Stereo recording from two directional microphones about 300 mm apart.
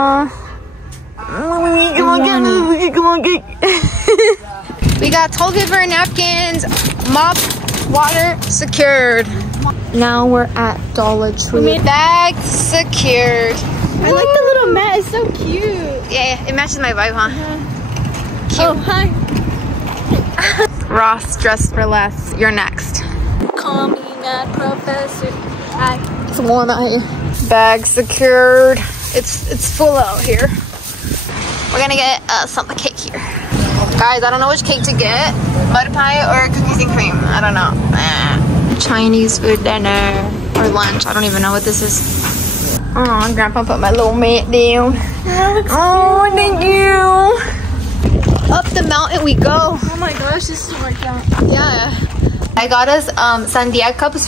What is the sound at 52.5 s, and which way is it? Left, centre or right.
Speech, centre.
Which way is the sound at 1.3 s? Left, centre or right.
Centre.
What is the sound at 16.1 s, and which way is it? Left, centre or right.
Speech, centre.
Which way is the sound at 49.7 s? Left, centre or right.
Centre.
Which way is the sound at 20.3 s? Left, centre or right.
Centre.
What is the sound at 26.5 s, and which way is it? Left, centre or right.
Speech, centre.